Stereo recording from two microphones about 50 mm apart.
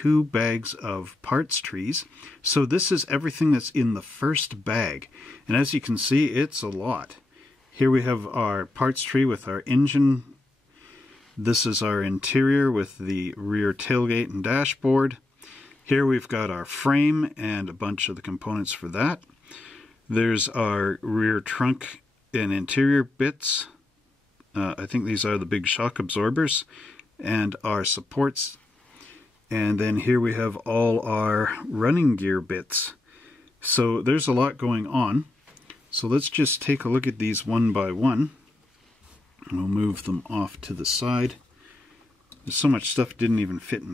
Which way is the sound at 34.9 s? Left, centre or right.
Right.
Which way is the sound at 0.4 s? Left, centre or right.
Centre.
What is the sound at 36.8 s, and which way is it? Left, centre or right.
Speech, left.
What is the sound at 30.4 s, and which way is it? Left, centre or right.
Speech, left.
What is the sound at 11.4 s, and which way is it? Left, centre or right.
Speech, right.